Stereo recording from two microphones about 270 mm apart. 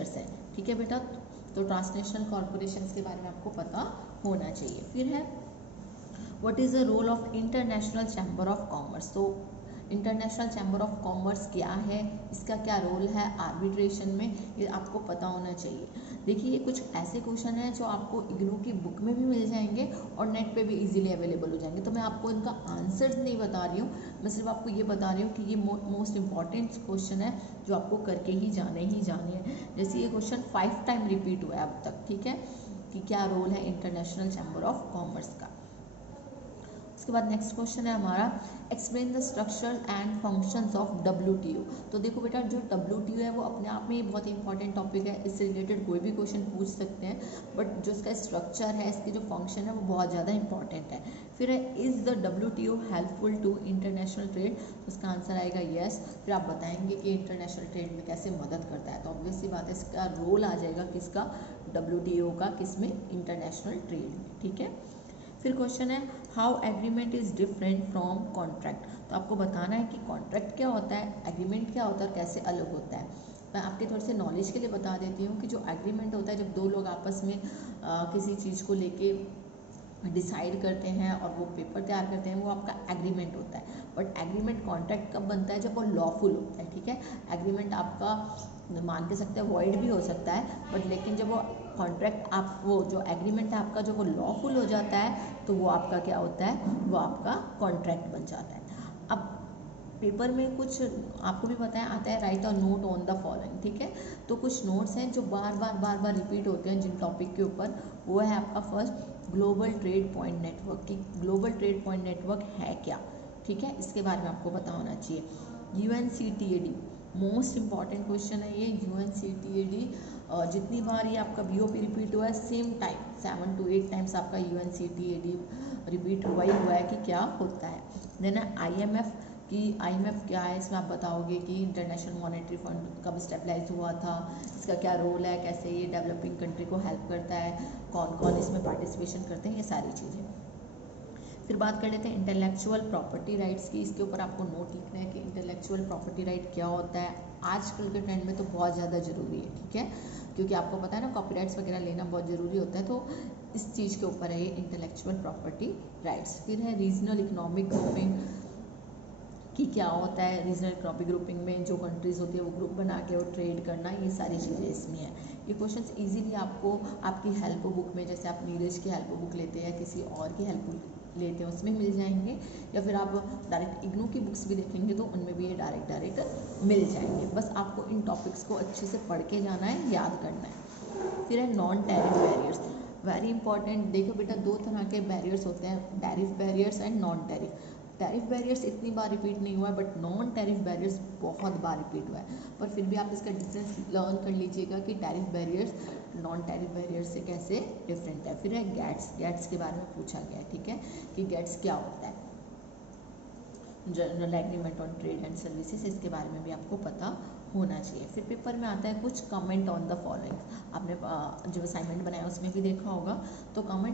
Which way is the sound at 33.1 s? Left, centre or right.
Centre.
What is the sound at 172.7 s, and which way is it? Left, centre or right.
A woman's voice, left.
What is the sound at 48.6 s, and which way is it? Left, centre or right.
A woman's voice, centre.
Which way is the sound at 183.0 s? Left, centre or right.
Left.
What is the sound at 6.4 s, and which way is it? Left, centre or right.
A woman's voice, left.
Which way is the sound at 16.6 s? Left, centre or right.
Left.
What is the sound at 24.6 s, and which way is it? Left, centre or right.
A man's voice, left.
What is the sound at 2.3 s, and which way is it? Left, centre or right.
A woman's voice, centre.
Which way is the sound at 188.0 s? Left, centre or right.
Centre.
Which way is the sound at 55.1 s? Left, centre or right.
Centre.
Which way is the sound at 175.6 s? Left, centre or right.
Centre.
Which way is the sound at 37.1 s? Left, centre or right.
Left.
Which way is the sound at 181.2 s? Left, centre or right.
Left.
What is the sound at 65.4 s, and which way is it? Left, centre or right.
A woman's voice, left.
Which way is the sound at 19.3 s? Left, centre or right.
Centre.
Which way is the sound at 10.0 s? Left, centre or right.
Centre.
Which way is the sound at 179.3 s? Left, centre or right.
Centre.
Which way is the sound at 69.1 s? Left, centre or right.
Left.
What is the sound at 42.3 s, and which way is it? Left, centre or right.
A man's voice, centre.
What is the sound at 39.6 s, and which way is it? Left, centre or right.
A man's voice, centre.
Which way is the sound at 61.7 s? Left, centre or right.
Left.